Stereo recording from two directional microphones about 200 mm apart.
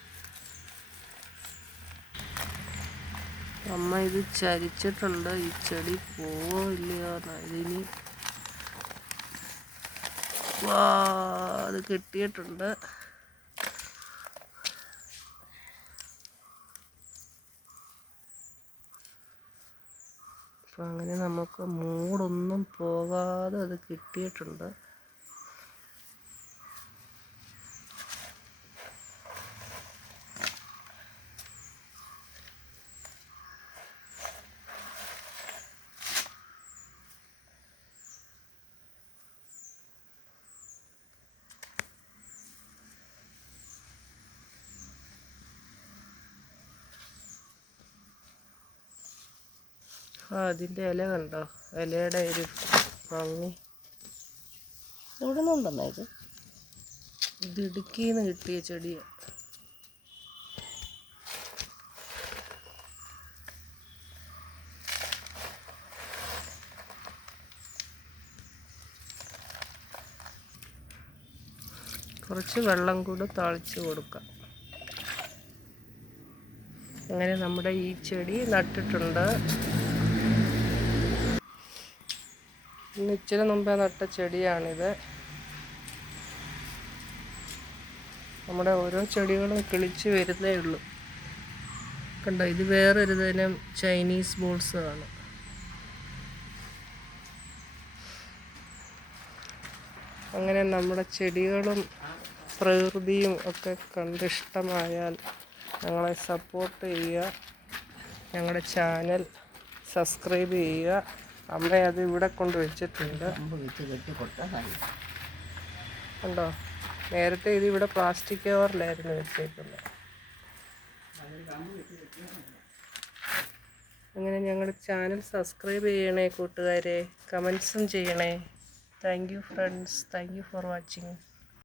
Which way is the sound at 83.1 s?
5° right (ahead or behind).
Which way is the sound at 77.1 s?
Centre (ahead or behind).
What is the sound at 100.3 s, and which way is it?
Speech, 5° right (ahead or behind).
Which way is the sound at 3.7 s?
5° right (ahead or behind).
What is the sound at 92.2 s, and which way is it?
Speech, 5° right (ahead or behind).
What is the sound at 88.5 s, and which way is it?
Speech, 5° right (ahead or behind).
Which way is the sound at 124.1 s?
Centre (ahead or behind).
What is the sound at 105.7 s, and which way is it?
Speech, 15° left (ahead or behind).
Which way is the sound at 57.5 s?
10° right (ahead or behind).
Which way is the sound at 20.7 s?
10° right (ahead or behind).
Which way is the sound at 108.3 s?
5° left (ahead or behind).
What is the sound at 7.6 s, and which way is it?
Crumpling, 10° right (ahead or behind).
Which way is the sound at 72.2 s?
5° left (ahead or behind).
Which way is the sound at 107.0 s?
10° left (ahead or behind).